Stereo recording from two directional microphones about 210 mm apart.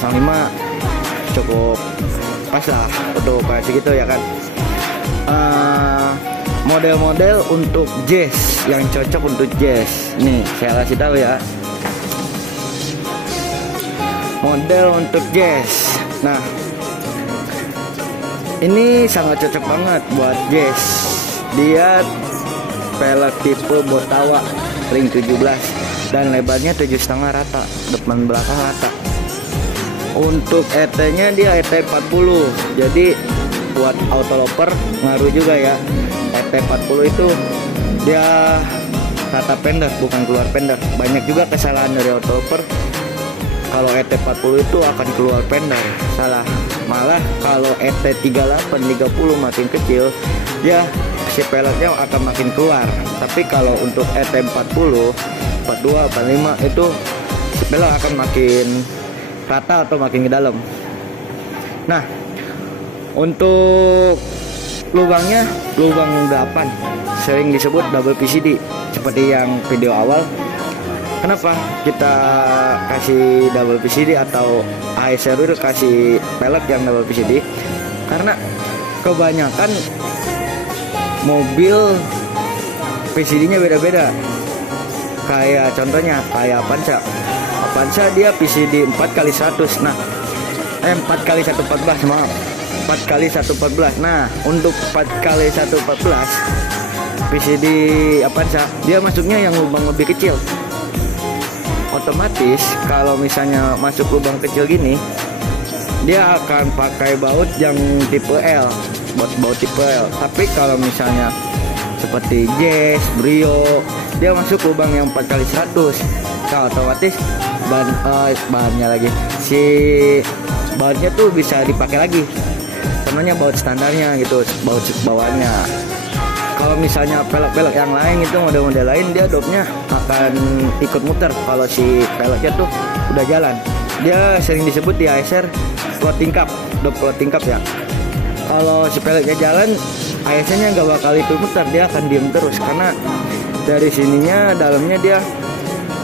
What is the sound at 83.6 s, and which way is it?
Music, 50° right (ahead or behind).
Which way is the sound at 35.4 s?
55° right (ahead or behind).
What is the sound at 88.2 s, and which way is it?
Speech, 55° right (ahead or behind).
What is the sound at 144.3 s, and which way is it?
Speech, 50° right (ahead or behind).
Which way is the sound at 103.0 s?
50° right (ahead or behind).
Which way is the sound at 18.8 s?
50° right (ahead or behind).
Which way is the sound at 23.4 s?
Centre (ahead or behind).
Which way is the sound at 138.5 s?
50° right (ahead or behind).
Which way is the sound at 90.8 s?
55° right (ahead or behind).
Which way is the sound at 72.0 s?
60° right (ahead or behind).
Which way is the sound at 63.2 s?
55° right (ahead or behind).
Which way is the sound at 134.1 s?
50° right (ahead or behind).